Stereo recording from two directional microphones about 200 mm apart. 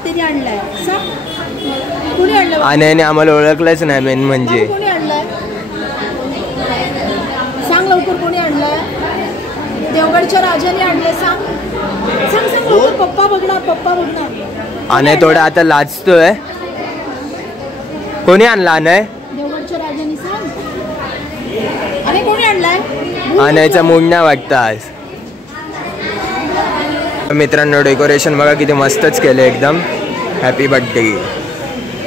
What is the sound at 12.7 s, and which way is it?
Speech, 30° left (ahead or behind).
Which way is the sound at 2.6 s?
5° left (ahead or behind).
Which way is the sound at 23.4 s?
5° left (ahead or behind).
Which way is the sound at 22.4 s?
40° left (ahead or behind).